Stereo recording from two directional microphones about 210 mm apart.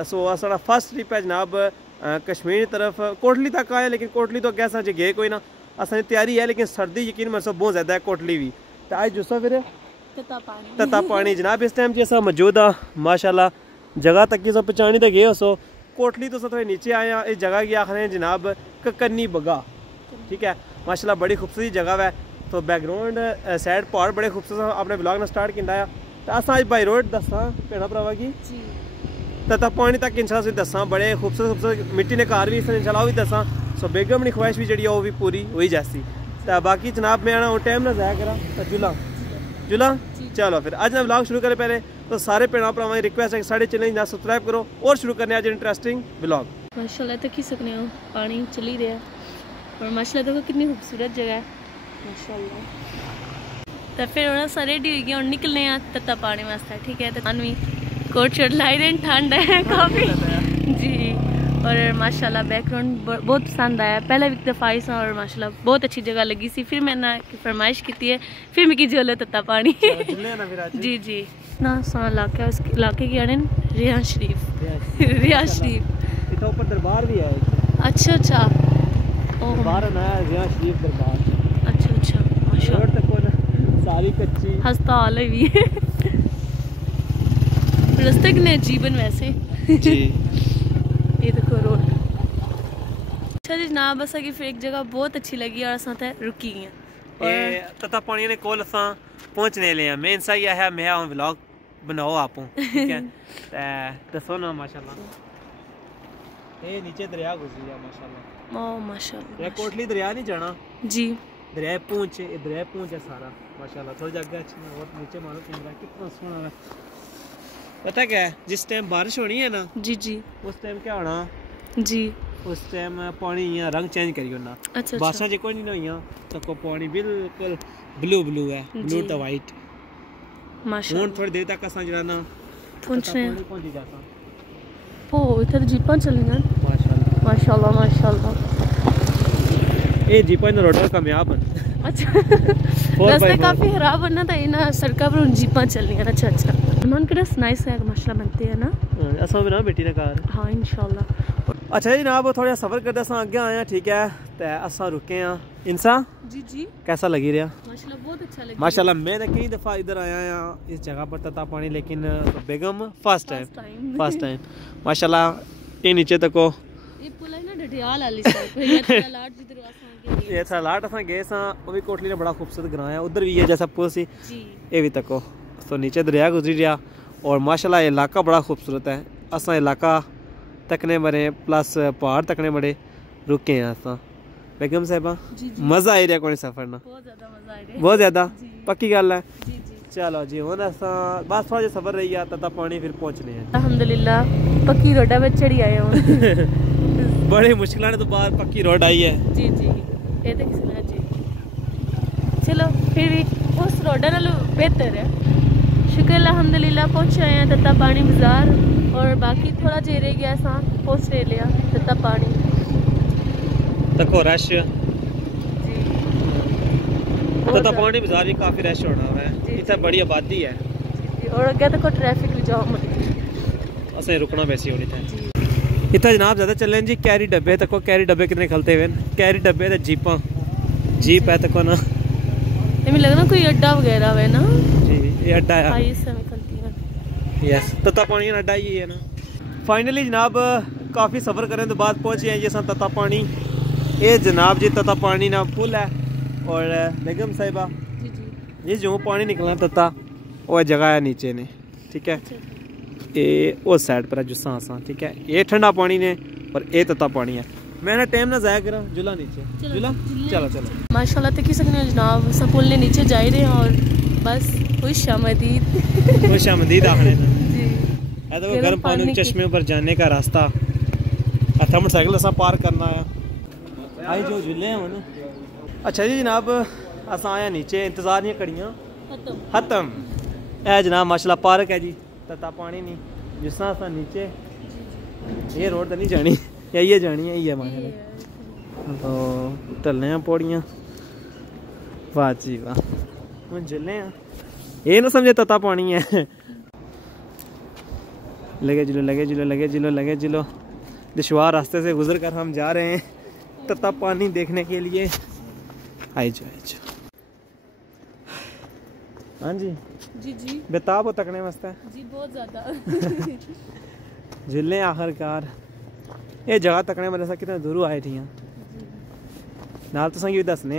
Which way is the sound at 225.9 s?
45° right (ahead or behind).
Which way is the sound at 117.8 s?
50° right (ahead or behind).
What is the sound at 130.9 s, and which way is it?
Speech, 55° right (ahead or behind).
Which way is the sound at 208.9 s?
10° right (ahead or behind).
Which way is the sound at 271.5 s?
40° right (ahead or behind).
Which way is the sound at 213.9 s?
50° right (ahead or behind).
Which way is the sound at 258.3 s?
25° right (ahead or behind).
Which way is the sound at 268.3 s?
40° right (ahead or behind).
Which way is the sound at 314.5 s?
10° right (ahead or behind).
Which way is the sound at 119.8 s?
20° right (ahead or behind).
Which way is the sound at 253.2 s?
5° left (ahead or behind).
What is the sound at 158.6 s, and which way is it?
Speech, 5° right (ahead or behind).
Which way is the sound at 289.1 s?
5° left (ahead or behind).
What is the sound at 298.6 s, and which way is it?
Speech, 5° right (ahead or behind).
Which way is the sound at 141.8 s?
10° right (ahead or behind).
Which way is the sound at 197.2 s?
65° right (ahead or behind).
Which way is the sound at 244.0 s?
10° left (ahead or behind).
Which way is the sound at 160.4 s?
25° right (ahead or behind).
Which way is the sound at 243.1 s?
25° right (ahead or behind).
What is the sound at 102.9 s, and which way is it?
Speech, 10° right (ahead or behind).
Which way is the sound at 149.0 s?
35° left (ahead or behind).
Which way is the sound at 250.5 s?
5° left (ahead or behind).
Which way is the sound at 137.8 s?
10° right (ahead or behind).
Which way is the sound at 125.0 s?
35° right (ahead or behind).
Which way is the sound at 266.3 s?
45° right (ahead or behind).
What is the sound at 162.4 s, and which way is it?
Speech, 10° left (ahead or behind).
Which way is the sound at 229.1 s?
50° right (ahead or behind).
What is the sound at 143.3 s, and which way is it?
Speech, 10° right (ahead or behind).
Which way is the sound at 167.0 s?
40° left (ahead or behind).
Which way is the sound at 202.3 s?
5° right (ahead or behind).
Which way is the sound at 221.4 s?
10° right (ahead or behind).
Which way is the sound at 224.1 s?
50° right (ahead or behind).